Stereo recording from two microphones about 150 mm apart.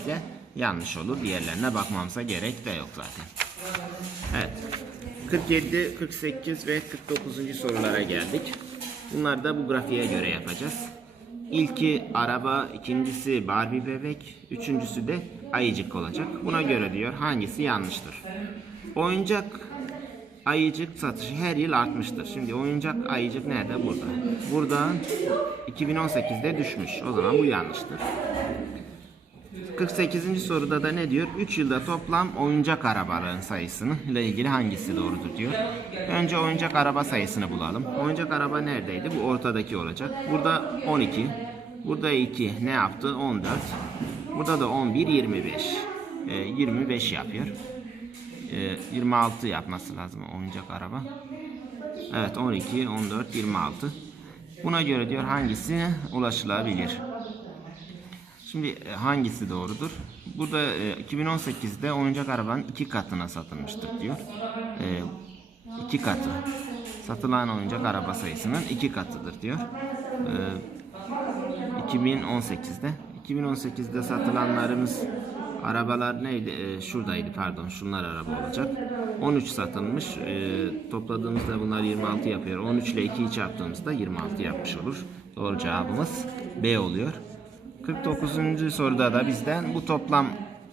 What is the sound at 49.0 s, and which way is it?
Speech, centre (ahead or behind).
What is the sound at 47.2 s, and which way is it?
Speech, centre (ahead or behind).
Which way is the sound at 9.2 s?
10° right (ahead or behind).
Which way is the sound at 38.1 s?
Centre (ahead or behind).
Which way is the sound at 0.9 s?
Centre (ahead or behind).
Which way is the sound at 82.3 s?
Centre (ahead or behind).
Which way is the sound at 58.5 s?
15° left (ahead or behind).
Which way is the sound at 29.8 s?
Centre (ahead or behind).